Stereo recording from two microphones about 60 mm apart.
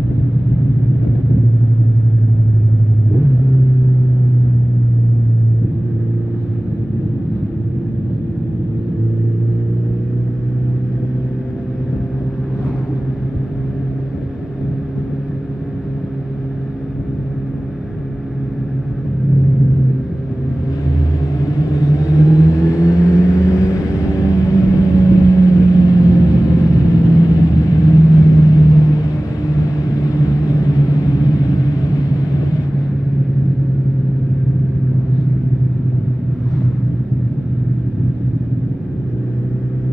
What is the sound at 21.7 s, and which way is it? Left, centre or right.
Vehicle, left.